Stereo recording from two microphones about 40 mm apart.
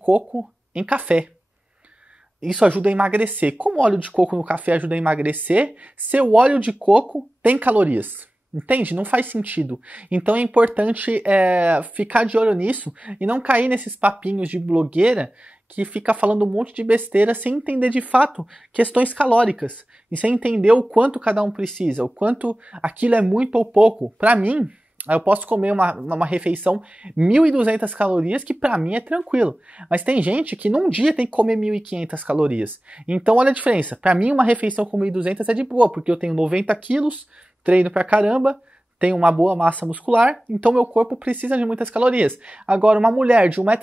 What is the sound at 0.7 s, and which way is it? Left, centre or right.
Speech, right.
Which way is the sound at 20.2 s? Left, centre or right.
Right.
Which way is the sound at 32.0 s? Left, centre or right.
Right.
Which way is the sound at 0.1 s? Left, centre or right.
Right.